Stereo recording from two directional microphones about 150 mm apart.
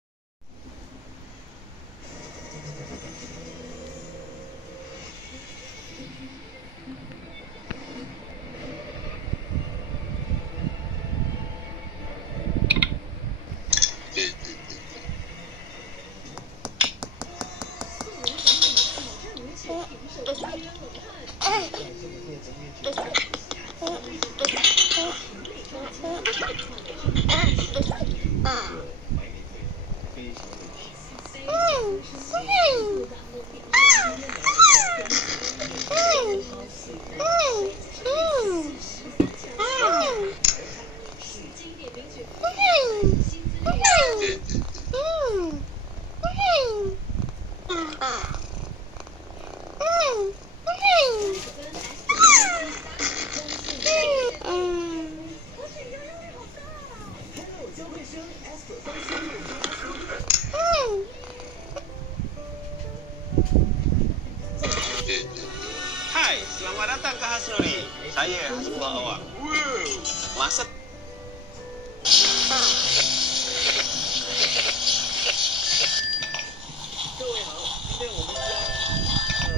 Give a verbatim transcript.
Hai, selamat datang ke Hasnuri. Saya Hasbullah Awang. Masa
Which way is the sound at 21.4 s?
10° right (ahead or behind).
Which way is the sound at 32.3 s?
10° right (ahead or behind).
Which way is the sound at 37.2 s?
25° right (ahead or behind).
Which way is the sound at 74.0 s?
5° right (ahead or behind).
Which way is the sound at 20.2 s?
35° right (ahead or behind).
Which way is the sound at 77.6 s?
5° right (ahead or behind).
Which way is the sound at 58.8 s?
5° right (ahead or behind).